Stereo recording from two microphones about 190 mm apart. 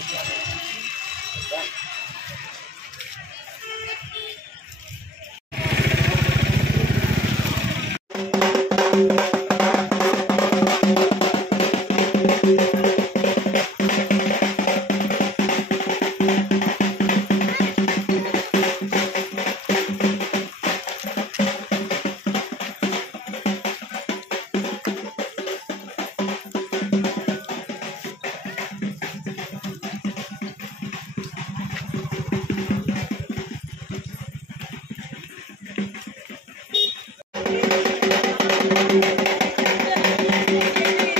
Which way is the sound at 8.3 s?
20° right (ahead or behind).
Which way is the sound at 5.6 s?
60° right (ahead or behind).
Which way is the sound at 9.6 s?
5° left (ahead or behind).